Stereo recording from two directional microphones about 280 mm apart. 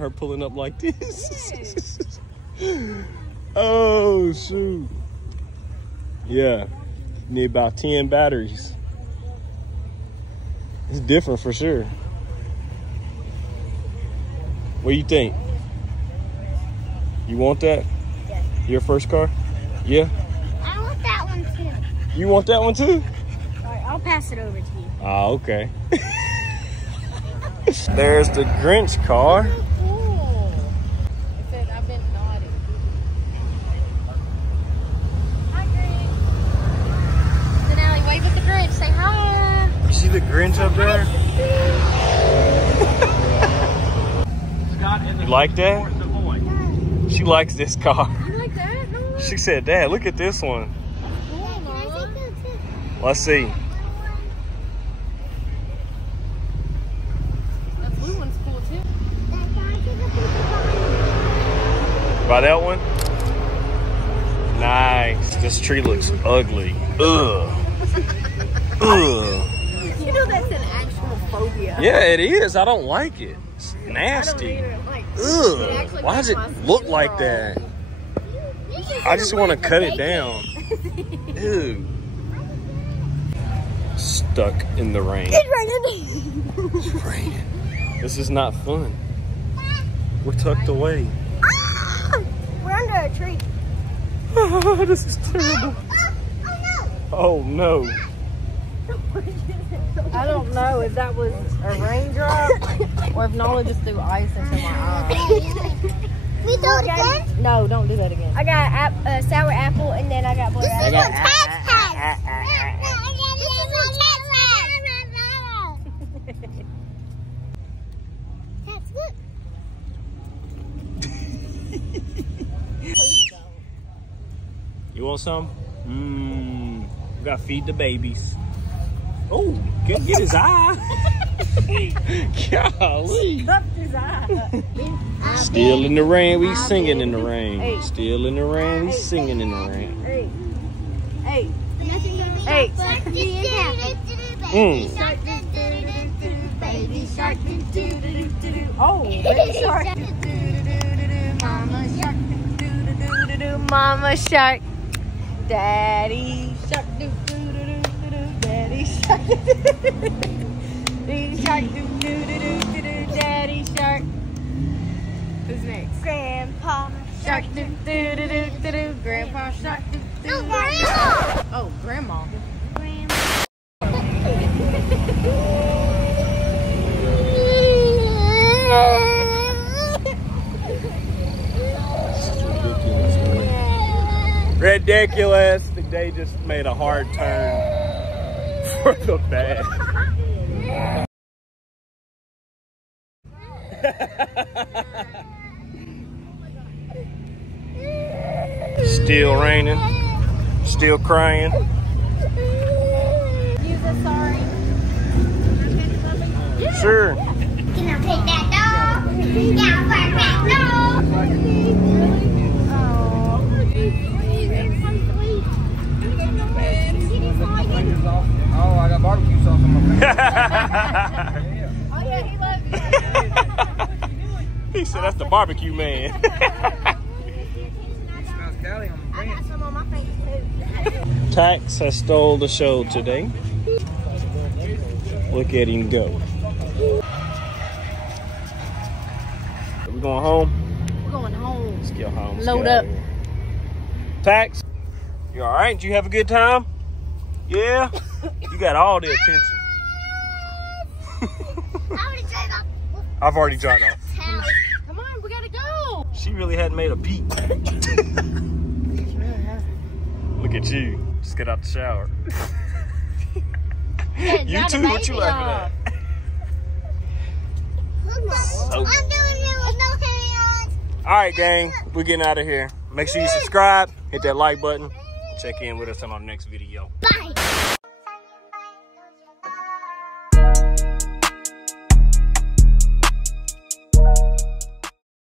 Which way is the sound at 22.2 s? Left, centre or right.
Centre.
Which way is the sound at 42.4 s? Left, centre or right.
Left.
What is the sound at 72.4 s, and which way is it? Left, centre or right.
Speech, centre.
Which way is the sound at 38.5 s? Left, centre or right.
Centre.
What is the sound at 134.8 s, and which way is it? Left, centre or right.
Music, left.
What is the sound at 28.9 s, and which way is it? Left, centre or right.
Speech, centre.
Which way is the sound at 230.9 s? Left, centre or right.
Centre.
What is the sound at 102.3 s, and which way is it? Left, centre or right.
Speech, centre.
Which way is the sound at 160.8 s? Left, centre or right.
Centre.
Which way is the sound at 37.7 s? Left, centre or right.
Right.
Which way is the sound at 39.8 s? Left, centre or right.
Centre.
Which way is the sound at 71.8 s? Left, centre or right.
Centre.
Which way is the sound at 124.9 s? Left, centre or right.
Centre.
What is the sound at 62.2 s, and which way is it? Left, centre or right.
Vehicle, centre.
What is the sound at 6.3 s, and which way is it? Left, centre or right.
Speech, centre.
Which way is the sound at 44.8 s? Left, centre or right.
Centre.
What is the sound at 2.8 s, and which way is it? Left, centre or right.
Speech, left.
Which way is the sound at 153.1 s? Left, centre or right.
Centre.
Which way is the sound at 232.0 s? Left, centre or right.
Centre.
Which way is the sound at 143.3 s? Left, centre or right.
Centre.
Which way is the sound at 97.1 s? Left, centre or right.
Centre.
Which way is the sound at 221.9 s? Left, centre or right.
Right.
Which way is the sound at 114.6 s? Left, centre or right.
Left.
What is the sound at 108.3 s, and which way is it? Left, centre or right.
Speech, centre.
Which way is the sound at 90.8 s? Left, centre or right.
Centre.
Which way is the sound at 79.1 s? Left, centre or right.
Centre.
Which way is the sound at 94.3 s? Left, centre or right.
Centre.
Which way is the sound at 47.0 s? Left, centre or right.
Centre.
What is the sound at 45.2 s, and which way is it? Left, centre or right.
Speech, centre.